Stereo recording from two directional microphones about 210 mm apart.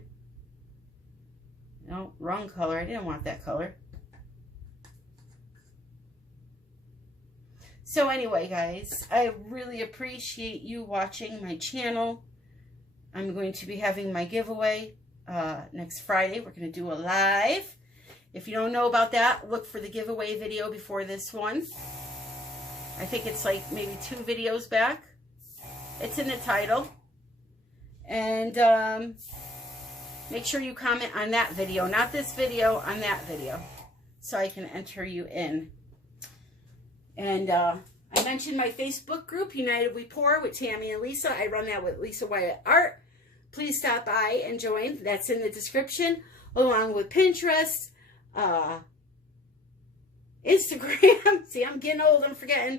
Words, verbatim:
No, wrong color. I didn't want that color. So anyway, guys, I really appreciate you watching my channel. I'm going to be having my giveaway uh, next Friday. We're going to do a live. If you don't know about that, look for the giveaway video before this one. I think it's like maybe two videos back. It's in the title. And um, make sure you comment on that video. Not this video, on that video. So I can enter you in. And uh, I mentioned my Facebook group, United We Pour, with Tammy and Lisa. I run that with Lisa Wyatt Art. Please stop by and join. That's in the description, along with Pinterest, uh, Instagram. See, I'm getting old. I'm forgetting.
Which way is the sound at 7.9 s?
5° right (ahead or behind).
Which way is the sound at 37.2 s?
10° left (ahead or behind).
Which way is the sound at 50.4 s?
40° left (ahead or behind).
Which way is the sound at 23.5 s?
Centre (ahead or behind).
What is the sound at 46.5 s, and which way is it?
A woman's voice, 40° left (ahead or behind).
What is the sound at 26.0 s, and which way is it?
Speech, centre (ahead or behind).